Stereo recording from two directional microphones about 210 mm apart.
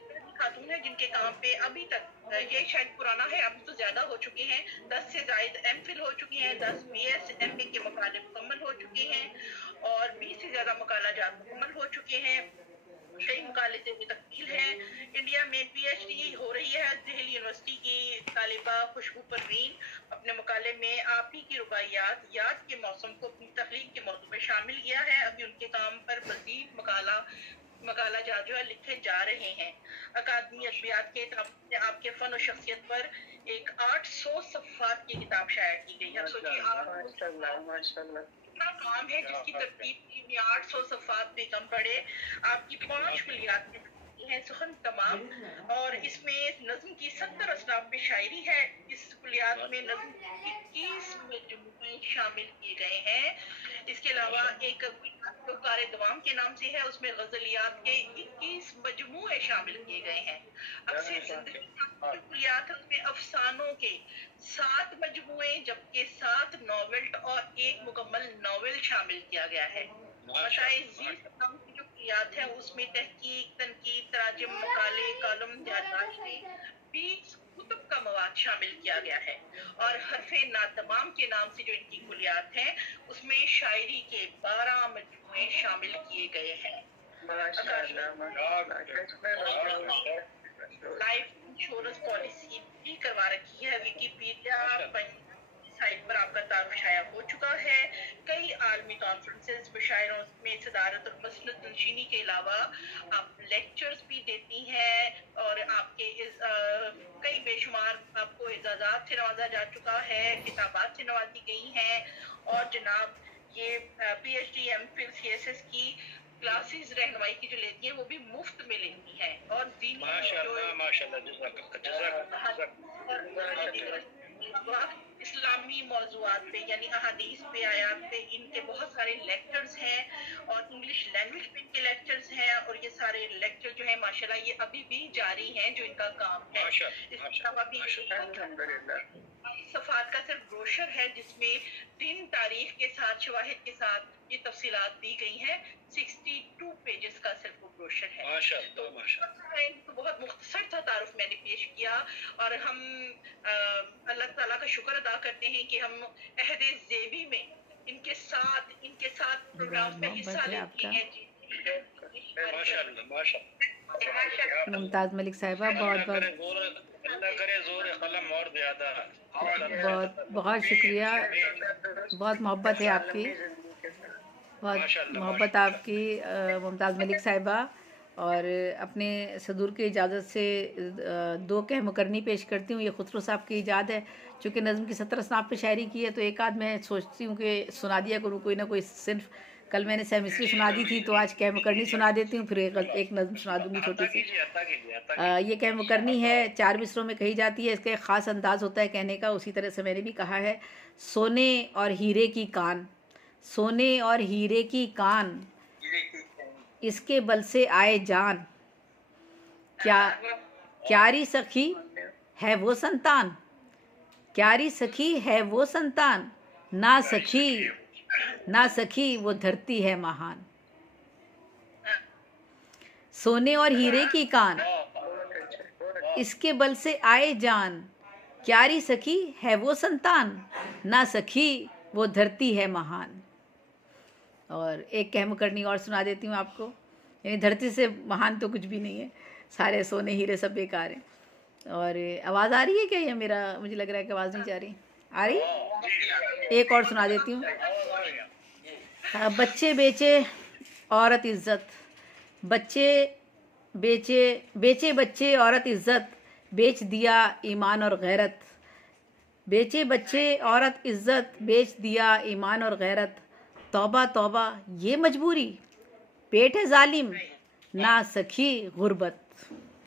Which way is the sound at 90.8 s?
45° left (ahead or behind).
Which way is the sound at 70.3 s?
45° left (ahead or behind).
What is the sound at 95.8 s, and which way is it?
A man's voice, 50° left (ahead or behind).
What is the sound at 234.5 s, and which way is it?
A woman's voice, 5° left (ahead or behind).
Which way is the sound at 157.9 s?
45° left (ahead or behind).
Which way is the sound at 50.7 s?
45° left (ahead or behind).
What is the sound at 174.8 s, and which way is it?
A man's voice, 45° left (ahead or behind).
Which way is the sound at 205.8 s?
45° left (ahead or behind).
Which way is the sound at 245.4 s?
45° left (ahead or behind).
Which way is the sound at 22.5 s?
45° left (ahead or behind).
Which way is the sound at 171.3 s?
45° left (ahead or behind).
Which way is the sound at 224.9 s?
50° left (ahead or behind).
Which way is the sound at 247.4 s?
45° left (ahead or behind).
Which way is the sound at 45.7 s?
45° left (ahead or behind).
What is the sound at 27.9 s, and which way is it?
Speech, 45° left (ahead or behind).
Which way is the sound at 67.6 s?
45° left (ahead or behind).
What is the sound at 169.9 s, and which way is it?
Speech, centre (ahead or behind).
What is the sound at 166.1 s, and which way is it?
A man's voice, 45° left (ahead or behind).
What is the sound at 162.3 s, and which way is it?
A man's voice, 45° left (ahead or behind).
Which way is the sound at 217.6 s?
45° left (ahead or behind).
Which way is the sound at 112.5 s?
50° left (ahead or behind).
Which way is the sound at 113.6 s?
45° left (ahead or behind).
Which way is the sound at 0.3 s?
45° left (ahead or behind).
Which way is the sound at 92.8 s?
50° left (ahead or behind).